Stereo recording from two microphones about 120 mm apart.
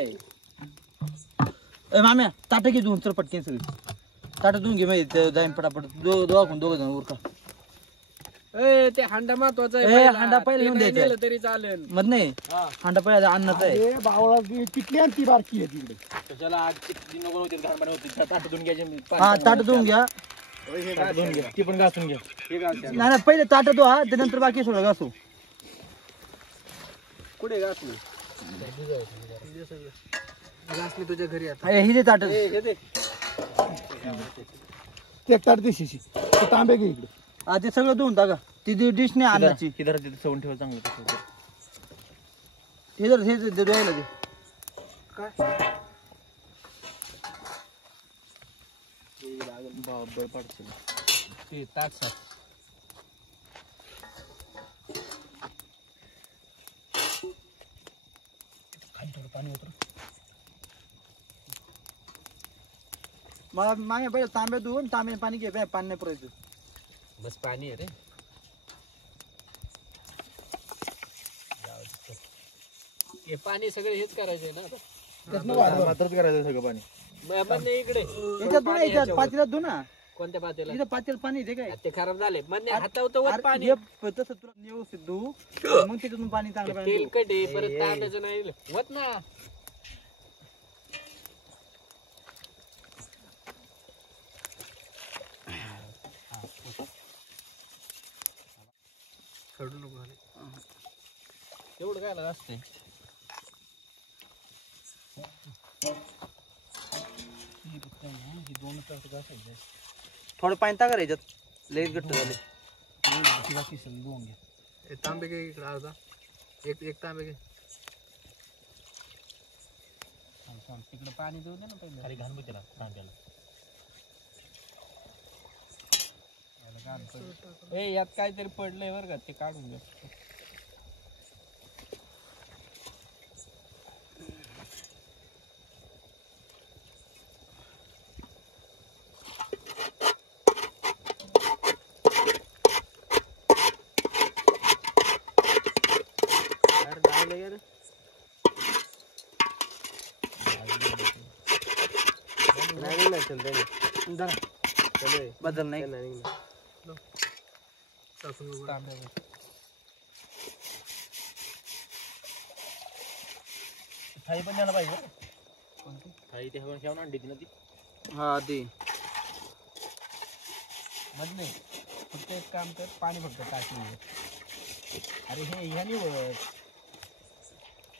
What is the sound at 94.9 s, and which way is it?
Rowboat, 15° left (ahead or behind).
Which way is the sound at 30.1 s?
Centre (ahead or behind).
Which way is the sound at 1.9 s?
50° right (ahead or behind).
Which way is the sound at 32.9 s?
25° left (ahead or behind).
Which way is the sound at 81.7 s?
55° left (ahead or behind).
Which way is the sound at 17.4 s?
90° left.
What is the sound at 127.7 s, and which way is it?
Speech, 50° left (ahead or behind).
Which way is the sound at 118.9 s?
55° left (ahead or behind).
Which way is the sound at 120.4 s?
65° left (ahead or behind).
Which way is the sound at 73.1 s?
60° left (ahead or behind).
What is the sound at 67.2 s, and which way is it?
Speech, 55° left (ahead or behind).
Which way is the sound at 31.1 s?
25° right (ahead or behind).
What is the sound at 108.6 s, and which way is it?
Speech, 65° left (ahead or behind).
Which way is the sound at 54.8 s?
45° left (ahead or behind).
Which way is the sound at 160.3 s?
70° left (ahead or behind).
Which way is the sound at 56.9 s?
50° left (ahead or behind).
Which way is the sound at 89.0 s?
55° left (ahead or behind).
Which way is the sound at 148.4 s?
70° left (ahead or behind).